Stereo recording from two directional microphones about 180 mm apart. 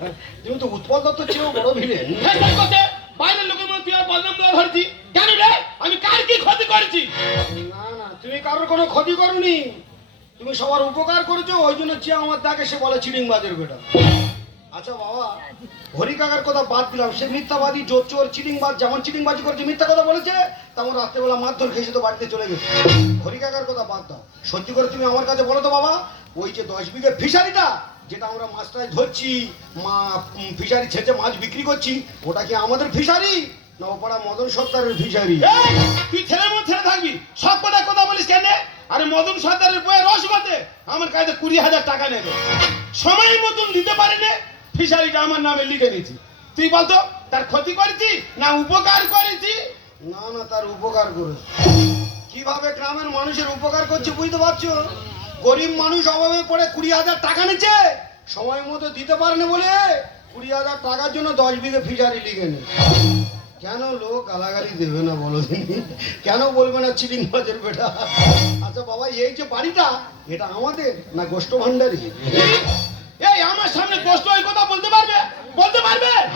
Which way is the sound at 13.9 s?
35° left (ahead or behind).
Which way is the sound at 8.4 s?
30° left (ahead or behind).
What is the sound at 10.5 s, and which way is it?
A man's voice, 35° left (ahead or behind).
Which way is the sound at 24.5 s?
40° left (ahead or behind).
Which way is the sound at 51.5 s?
40° left (ahead or behind).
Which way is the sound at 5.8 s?
35° left (ahead or behind).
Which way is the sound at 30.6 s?
35° left (ahead or behind).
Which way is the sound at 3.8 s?
35° left (ahead or behind).